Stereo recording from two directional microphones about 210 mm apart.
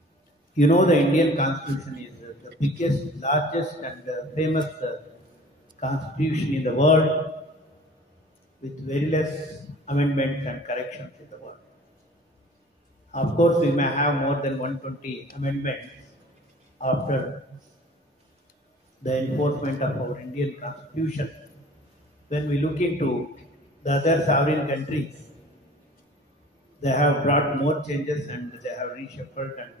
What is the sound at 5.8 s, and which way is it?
A man's voice, 35° left (ahead or behind).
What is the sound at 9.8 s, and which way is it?
A man's voice, 35° left (ahead or behind).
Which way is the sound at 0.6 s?
35° left (ahead or behind).